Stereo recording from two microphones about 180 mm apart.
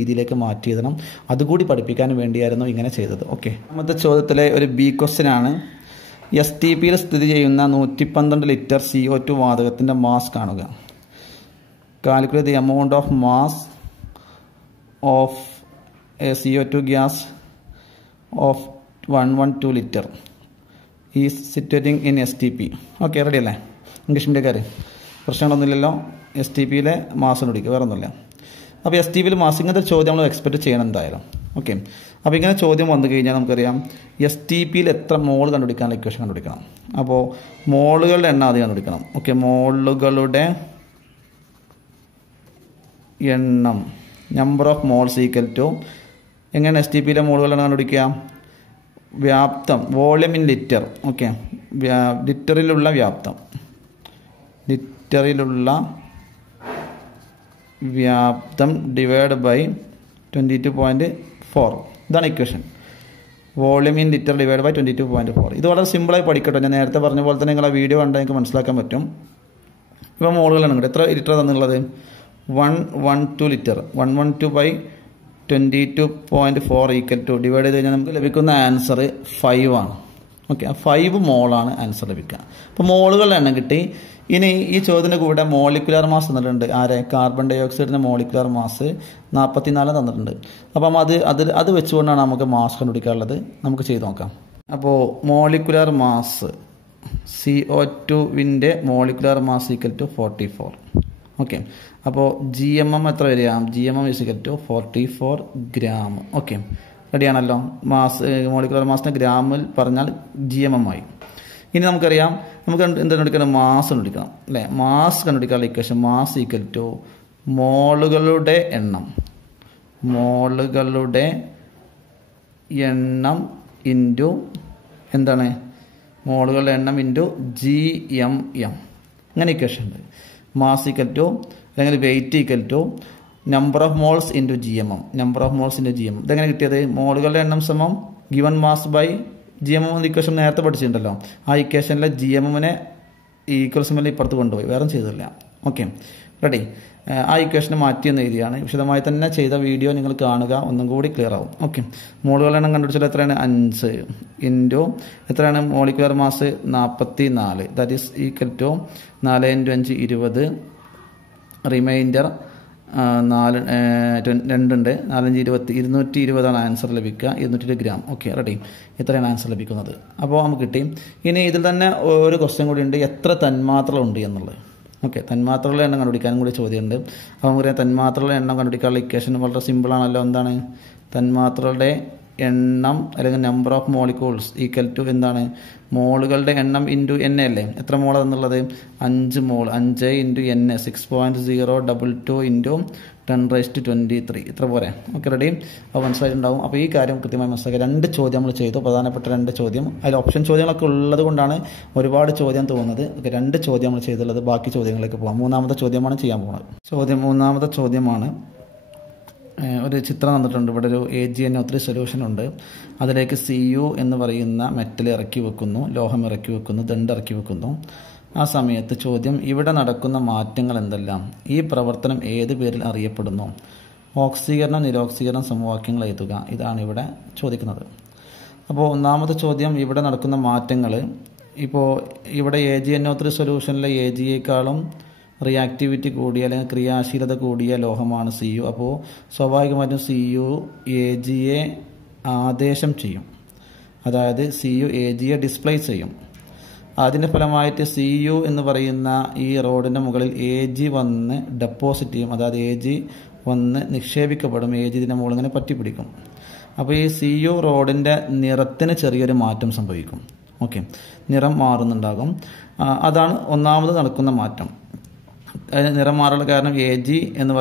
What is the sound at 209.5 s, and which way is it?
Speech, 45° left (ahead or behind).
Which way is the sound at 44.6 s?
45° left (ahead or behind).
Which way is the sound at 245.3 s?
40° left (ahead or behind).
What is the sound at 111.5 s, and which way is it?
A man's voice, 50° left (ahead or behind).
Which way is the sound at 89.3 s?
40° left (ahead or behind).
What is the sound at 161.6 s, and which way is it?
Mantra, 50° left (ahead or behind).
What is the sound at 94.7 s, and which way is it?
Speech, 50° left (ahead or behind).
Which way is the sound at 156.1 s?
45° left (ahead or behind).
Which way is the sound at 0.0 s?
40° left (ahead or behind).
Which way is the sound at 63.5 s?
45° left (ahead or behind).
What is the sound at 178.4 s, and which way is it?
Speech, 45° left (ahead or behind).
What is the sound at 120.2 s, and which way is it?
A man's voice, 50° left (ahead or behind).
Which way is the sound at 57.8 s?
45° left (ahead or behind).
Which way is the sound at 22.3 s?
40° left (ahead or behind).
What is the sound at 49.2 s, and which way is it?
A man's voice, 45° left (ahead or behind).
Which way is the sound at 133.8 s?
40° left (ahead or behind).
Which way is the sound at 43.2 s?
40° left (ahead or behind).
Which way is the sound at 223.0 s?
40° left (ahead or behind).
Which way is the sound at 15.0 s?
35° left (ahead or behind).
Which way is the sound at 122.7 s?
50° left (ahead or behind).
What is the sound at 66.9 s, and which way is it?
Speech, 40° left (ahead or behind).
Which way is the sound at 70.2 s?
45° left (ahead or behind).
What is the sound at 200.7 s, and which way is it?
Speech, 40° left (ahead or behind).